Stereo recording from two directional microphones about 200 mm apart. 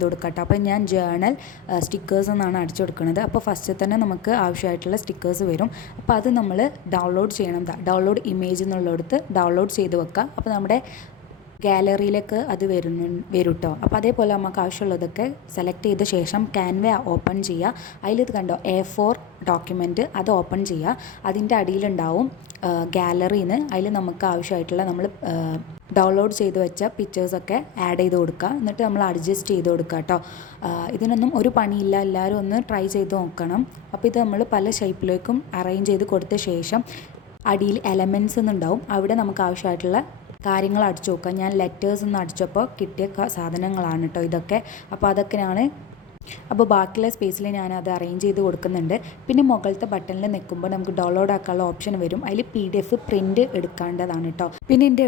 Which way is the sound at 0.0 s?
50° left (ahead or behind).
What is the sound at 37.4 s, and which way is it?
A woman's voice, 40° left (ahead or behind).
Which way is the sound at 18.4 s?
40° left (ahead or behind).